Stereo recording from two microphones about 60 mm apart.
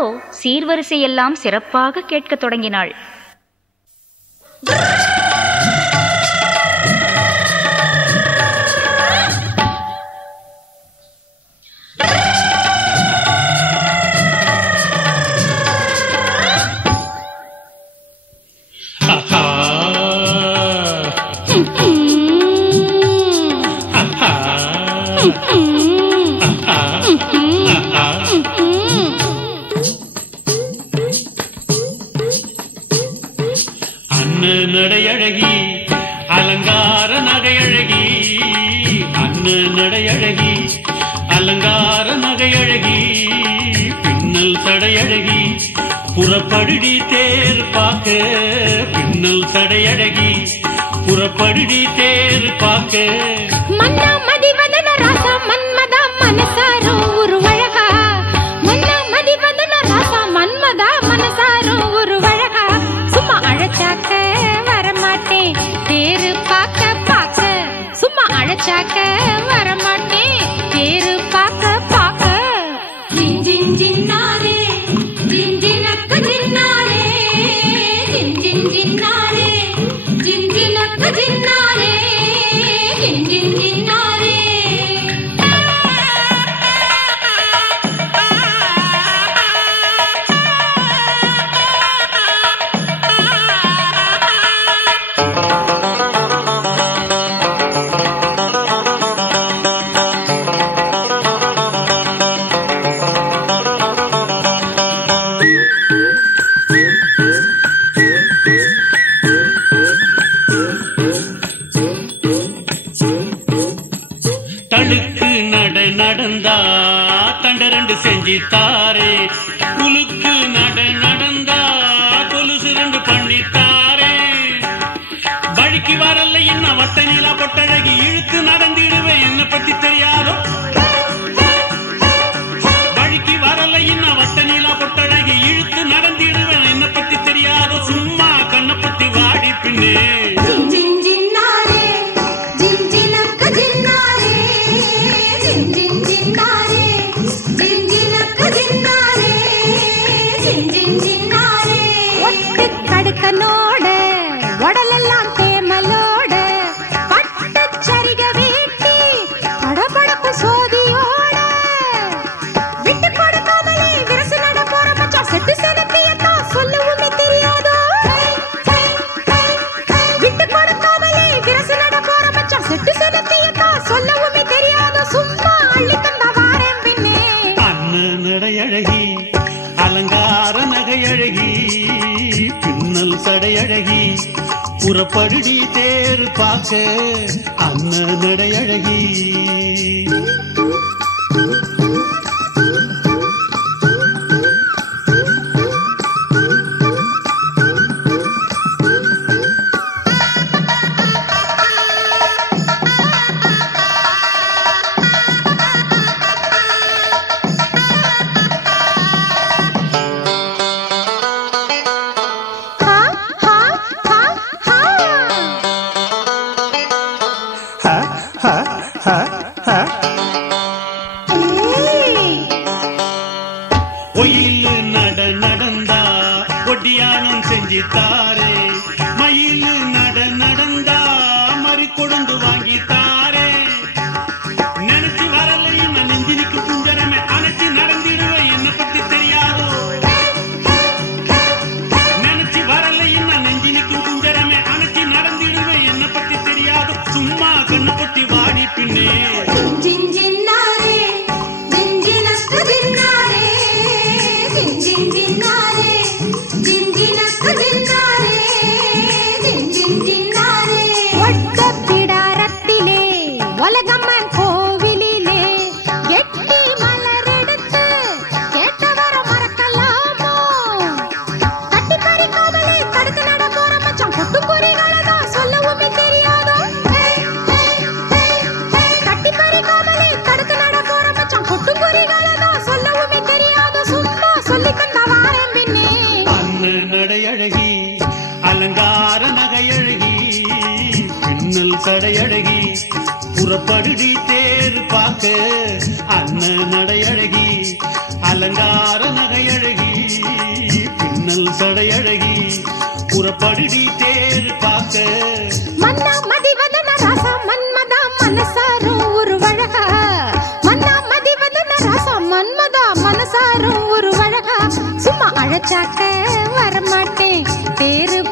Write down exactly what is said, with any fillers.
சீர்வரிசையெல்லாம் சிறப்பாக கேட்கத் தொடங்கினாள். நடையழகி அலங்கார நகையழகி, அன்ன நடையழகி அலங்கார நகையழகி, பின்னல் சடையழகி புறப்படுடி தேர் பார்க்க, பின்னல் சடையழகி புறப்படுடி தேர் பார்க்க. மன்னா மதிவதன ராசா மன்மதா மனசாரோ உருவழகா, மன்னா மதிவதன ராசா மன்மதா மனசாரோ உருவழகா, சும்மா அழைச்சாக்க வரமாட்டேன் தேரு பார்க்க பார்க்க, சும்மா அழைச்சாக்க வரமாட்டேன் தேரு பார்க்க பார்க்க. ஜின் ஜின் ஜின்னாரே ஜின் ஜினக்கு ஜின்னாரே, ஜின் ஜின் ஜின்னாரே ஜின் ஜினக்கு ஜின்னாரே, ஜின் ஜின் ஜின்னாரே. தழுக்கு நட நடந்தா தண்டரண்டு செஞ்சு தாரே, குலுக்கு நட நடந்தா கொலுசு ரெண்டு பண்ணித்தாரே, வழிக்கு வரல என்ன வட்ட நீலா பொட்டழகி இழுத்து நடந்திடுவேன் என்ன பத்தி தெரியாதோ, வழிக்கு வரல என்ன வட்ட நீலா பொட்டழகி இழுத்து நடந்திடுவேன் என்ன பத்தி தெரியாதோ, சும்மா கண்ணை பத்தி வாடி பின்னே. கடுக்கனோட உடலெல்லாம் தேமலோட பட்டு சரிக வேட்டி படபடப்பு சோதியோட விட்டு கொடுக்காமலே விரசு நட போற மச்சான் செட்டு செலப்பியத்தான் சொல்லவுமே தெரியாதோ விட்டு கொடுக்காமலே விரசு நட போற மச்சான் செட்டு செலப்பியத்தான் சொல்லவுமே தெரியாதோ சும்மா அள்ளி தந்தா வாரேன் பின்னே அண்ணு நடையழகி அலங்கார நகையழகி பின்னல் சடையழகி புறப்படுடி தேர் பார்க்க அண்ண நடையழகி ஒயிலு நட நடந்தா ஒட்டியானம் செஞ்சு தாரே மயிலு நட நடந்தா மறி கொண்டு வாங்கி தாரே நினைச்சு வரலை நான் நெஞ்சினிக்கு குஞ்சரமே அணைச்சு நடந்திடுவேன் என்ன பத்தி தெரியாதோ நினைச்சு வரலை நான் நெஞ்சினிக்கு குஞ்சரமே அணைச்சு நடந்திடுவேன் என்ன பத்தி தெரியாதோ சும்மா கண்ணு கொட்டி வாடி பின்னே நடையழகி அலங்கார நகையழகி பின்னல் சடையழகி புறப்படுடி தேர் பார்க்க அண்ண நடையழகி அலங்கார நகையழகி பின்னல் சடையழகி புறப்படுடி தேர் பார்க்க மன்னா மதிவதன ராசா மன்மதா மனசாரும் ஒரு வழகா மன்னா மதிவதன ராசா மன்மதா மனசாரும் ஒரு வழகா சும்மா அழைச்சாக்க வரமாட்டேன் பேரு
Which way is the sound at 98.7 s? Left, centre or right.
Right.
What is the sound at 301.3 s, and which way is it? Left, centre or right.
Music, right.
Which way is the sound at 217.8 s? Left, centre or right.
Right.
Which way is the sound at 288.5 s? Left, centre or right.
Right.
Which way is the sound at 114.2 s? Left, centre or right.
Right.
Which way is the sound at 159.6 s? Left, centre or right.
Right.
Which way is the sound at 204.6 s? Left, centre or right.
Right.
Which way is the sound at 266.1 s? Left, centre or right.
Right.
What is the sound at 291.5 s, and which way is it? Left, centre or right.
Music, right.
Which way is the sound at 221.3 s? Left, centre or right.
Right.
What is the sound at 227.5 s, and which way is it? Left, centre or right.
Music, right.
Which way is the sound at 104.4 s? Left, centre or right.
Right.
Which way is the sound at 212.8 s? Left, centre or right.
Right.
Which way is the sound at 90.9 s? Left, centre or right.
Right.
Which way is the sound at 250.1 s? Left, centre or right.
Right.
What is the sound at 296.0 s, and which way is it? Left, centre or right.
Music, right.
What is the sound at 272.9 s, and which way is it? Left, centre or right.
Music, right.